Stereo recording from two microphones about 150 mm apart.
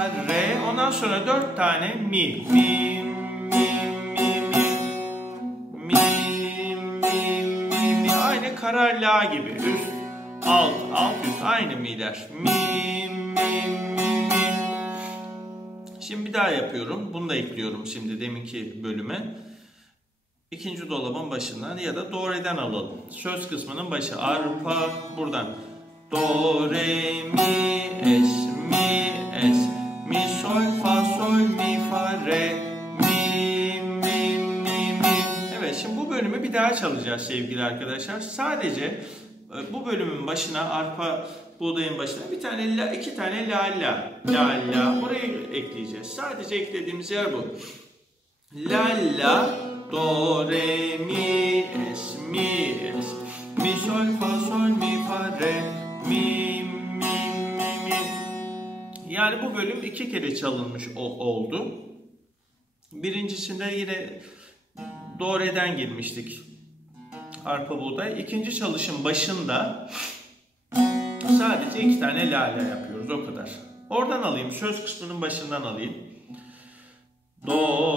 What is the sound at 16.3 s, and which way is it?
Speech, centre (ahead or behind).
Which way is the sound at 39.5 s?
5° right (ahead or behind).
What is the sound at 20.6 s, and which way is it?
Speech, centre (ahead or behind).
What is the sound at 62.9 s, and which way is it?
A man's voice, 5° right (ahead or behind).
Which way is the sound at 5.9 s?
10° right (ahead or behind).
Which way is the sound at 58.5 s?
25° right (ahead or behind).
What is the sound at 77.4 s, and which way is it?
Speech, 10° right (ahead or behind).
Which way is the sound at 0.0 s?
5° right (ahead or behind).